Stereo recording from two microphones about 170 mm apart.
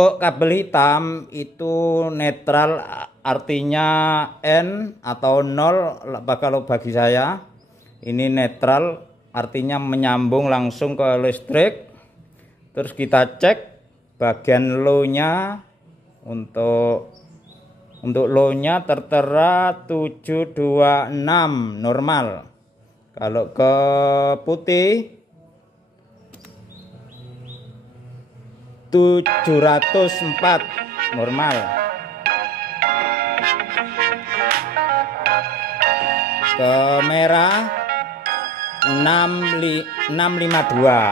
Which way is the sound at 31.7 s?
60° right (ahead or behind).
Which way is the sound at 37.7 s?
60° right (ahead or behind).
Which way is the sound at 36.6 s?
30° left (ahead or behind).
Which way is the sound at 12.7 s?
10° left (ahead or behind).